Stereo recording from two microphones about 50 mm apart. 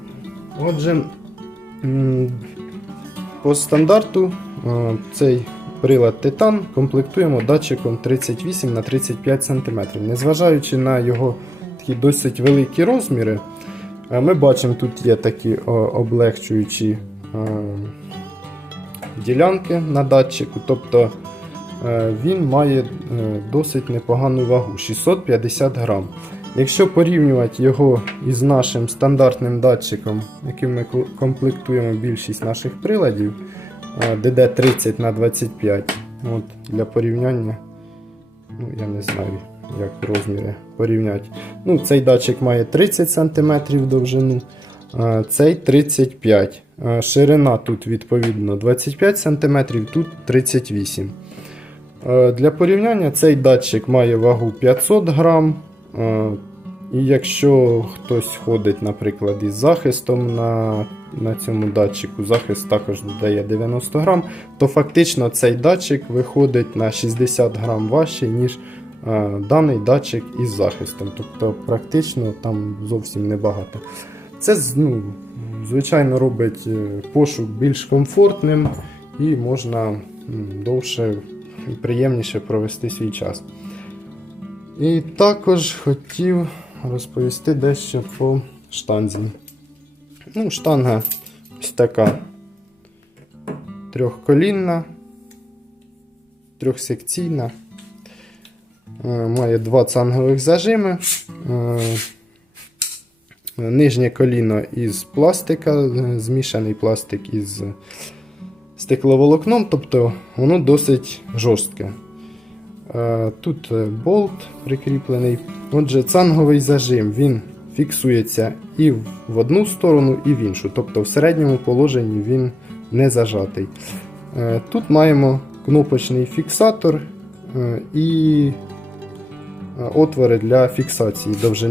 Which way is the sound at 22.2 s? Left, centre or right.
Right.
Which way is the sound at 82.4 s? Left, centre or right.
Centre.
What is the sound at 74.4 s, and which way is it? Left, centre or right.
Speech, right.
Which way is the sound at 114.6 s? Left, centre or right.
Left.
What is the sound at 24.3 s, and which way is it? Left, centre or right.
Speech, right.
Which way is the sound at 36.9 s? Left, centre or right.
Centre.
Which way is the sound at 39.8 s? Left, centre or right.
Right.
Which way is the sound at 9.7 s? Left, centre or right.
Right.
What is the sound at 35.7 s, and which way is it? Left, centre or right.
Speech, right.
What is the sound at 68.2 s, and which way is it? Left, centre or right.
Speech, right.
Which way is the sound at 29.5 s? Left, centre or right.
Right.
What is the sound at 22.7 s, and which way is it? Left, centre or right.
Speech, right.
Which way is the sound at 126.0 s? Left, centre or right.
Left.